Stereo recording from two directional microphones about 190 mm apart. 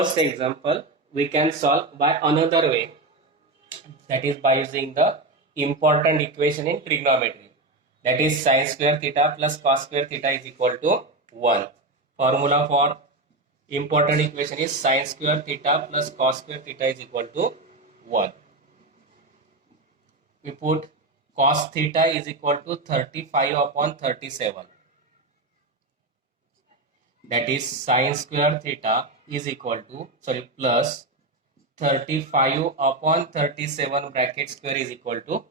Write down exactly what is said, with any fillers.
First example we can solve by another way, that is by using the important equation in trigonometry, that is sin square theta plus cos square theta is equal to one. Formula for important equation is sin square theta plus cos square theta is equal to one. We put cos theta is equal to thirty-five upon thirty-seven, that is sin square theta is equal to sorry plus thirty-five upon thirty-seven bracket square is equal to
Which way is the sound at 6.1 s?
45° right (ahead or behind).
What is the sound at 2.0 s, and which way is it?
Speech, 25° right (ahead or behind).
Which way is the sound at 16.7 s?
45° right (ahead or behind).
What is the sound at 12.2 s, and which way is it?
Speech, 40° right (ahead or behind).